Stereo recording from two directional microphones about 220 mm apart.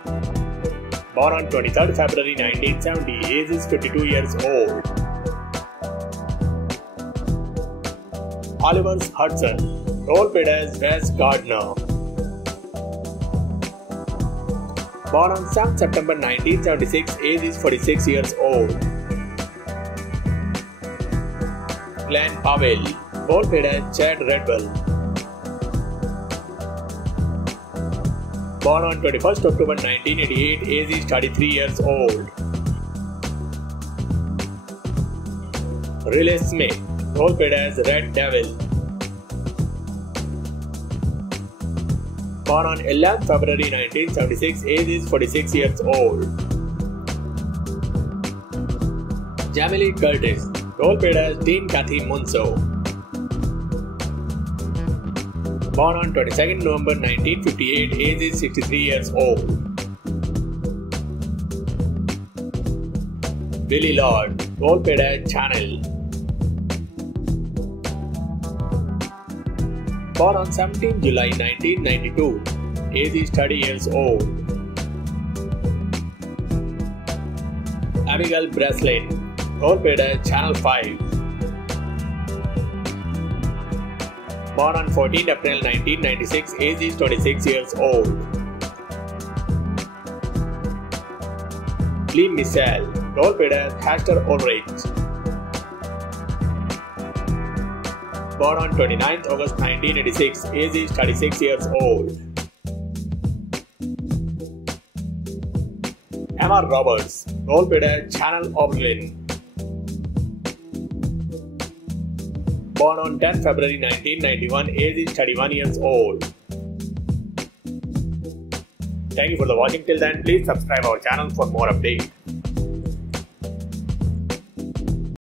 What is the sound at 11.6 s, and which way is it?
Music, centre (ahead or behind).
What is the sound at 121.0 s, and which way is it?
Music, centre (ahead or behind).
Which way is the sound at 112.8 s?
20° right (ahead or behind).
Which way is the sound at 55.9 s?
25° right (ahead or behind).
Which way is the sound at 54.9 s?
Centre (ahead or behind).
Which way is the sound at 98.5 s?
25° right (ahead or behind).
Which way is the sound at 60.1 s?
Centre (ahead or behind).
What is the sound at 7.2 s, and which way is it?
Music, centre (ahead or behind).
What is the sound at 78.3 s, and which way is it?
Speech, 25° right (ahead or behind).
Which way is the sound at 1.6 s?
25° right (ahead or behind).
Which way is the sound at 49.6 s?
30° right (ahead or behind).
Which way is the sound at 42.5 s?
20° right (ahead or behind).